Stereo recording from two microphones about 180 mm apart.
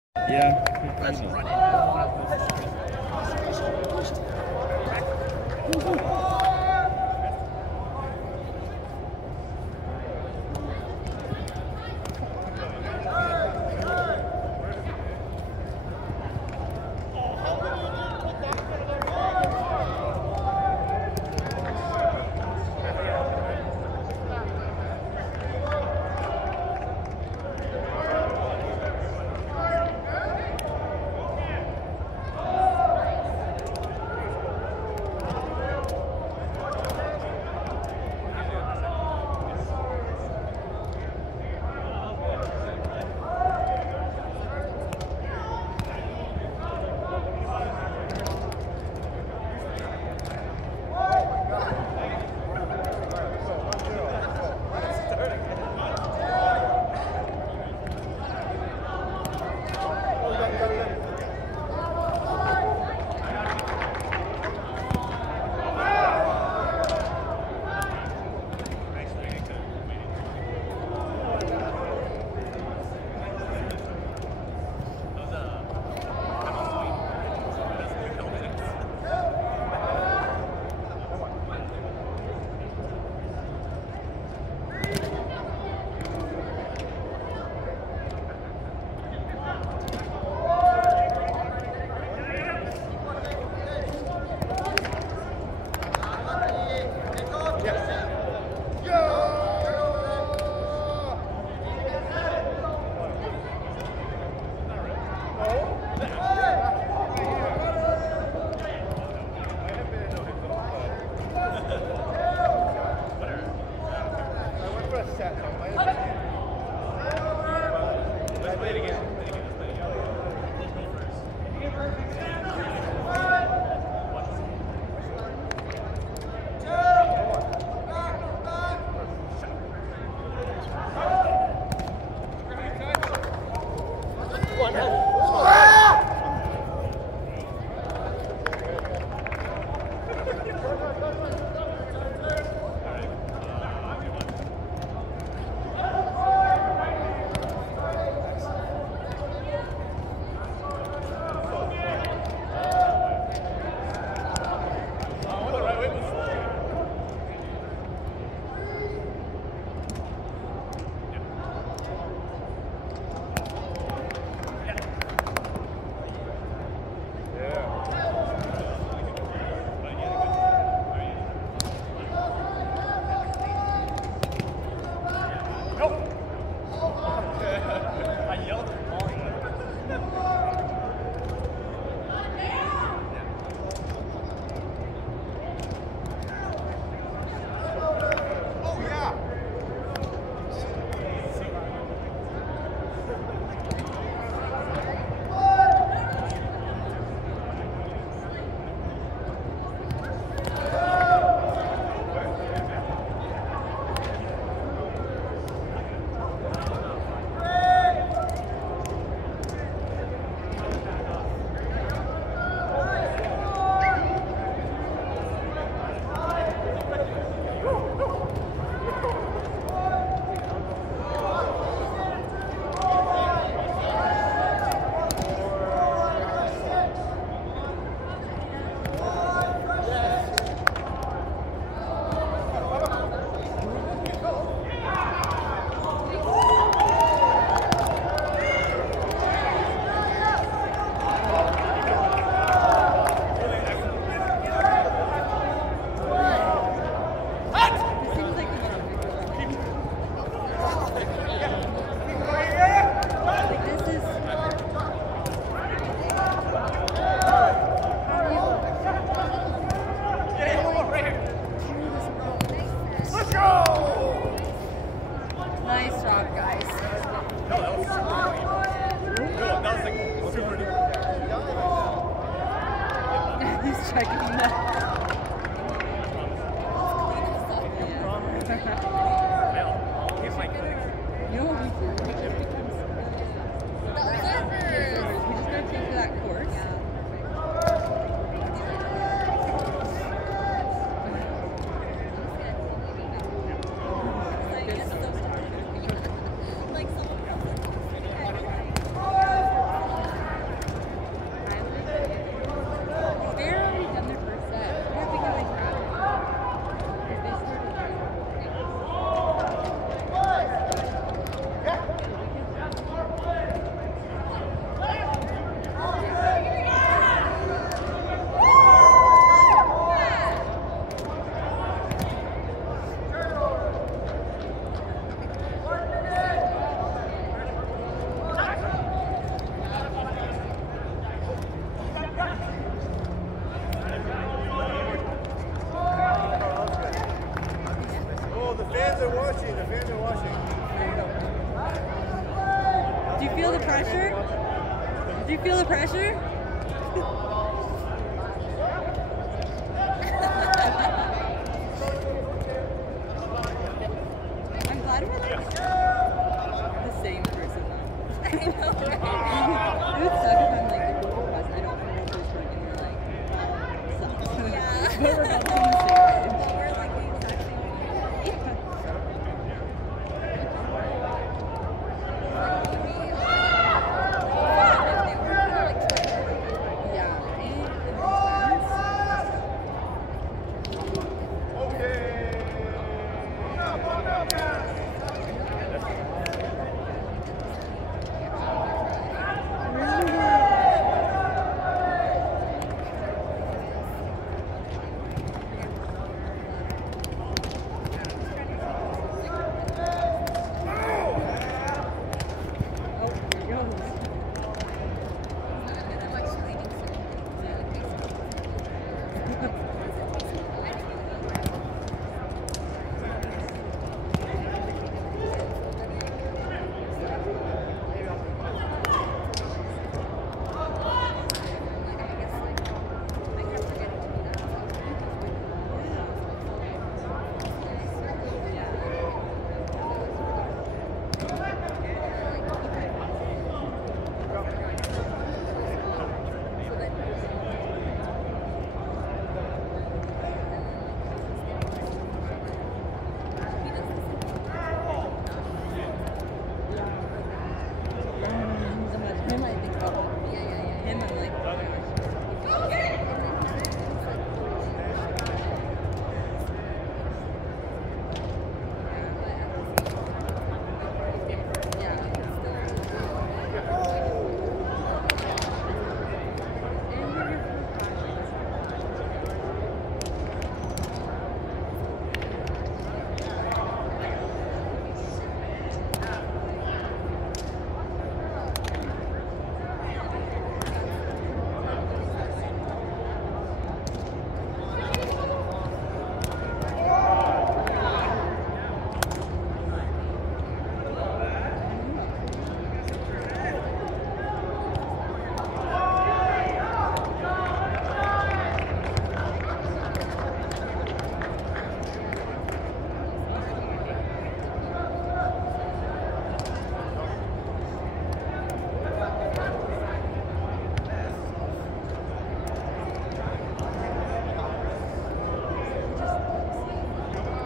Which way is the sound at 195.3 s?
20° left (ahead or behind).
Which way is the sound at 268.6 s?
50° left (ahead or behind).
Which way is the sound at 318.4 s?
50° left (ahead or behind).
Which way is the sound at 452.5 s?
60° left (ahead or behind).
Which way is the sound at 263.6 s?
5° right (ahead or behind).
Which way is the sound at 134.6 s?
25° left (ahead or behind).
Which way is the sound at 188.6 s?
Centre (ahead or behind).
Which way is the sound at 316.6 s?
40° left (ahead or behind).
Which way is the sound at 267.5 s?
15° left (ahead or behind).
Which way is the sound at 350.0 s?
55° left (ahead or behind).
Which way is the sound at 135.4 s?
20° right (ahead or behind).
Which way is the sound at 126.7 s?
5° left (ahead or behind).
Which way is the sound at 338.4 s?
15° left (ahead or behind).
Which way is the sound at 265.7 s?
50° left (ahead or behind).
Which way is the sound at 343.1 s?
55° left (ahead or behind).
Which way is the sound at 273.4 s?
50° left (ahead or behind).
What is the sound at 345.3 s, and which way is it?
Speech, 50° left (ahead or behind).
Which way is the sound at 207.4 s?
10° left (ahead or behind).